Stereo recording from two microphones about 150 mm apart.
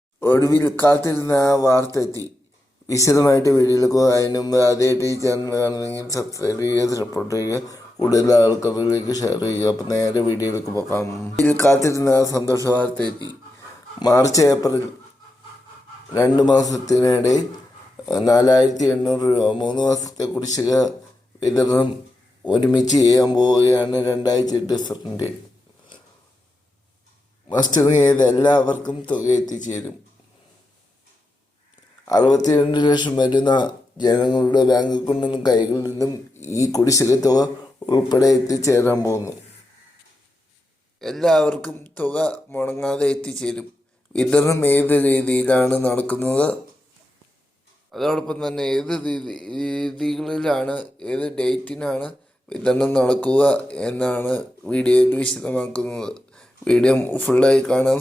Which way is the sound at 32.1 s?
25° left (ahead or behind).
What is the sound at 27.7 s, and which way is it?
A man's voice, 20° left (ahead or behind).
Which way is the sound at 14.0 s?
20° left (ahead or behind).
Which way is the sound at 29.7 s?
20° left (ahead or behind).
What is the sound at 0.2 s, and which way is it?
Speech, 20° left (ahead or behind).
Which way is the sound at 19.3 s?
30° left (ahead or behind).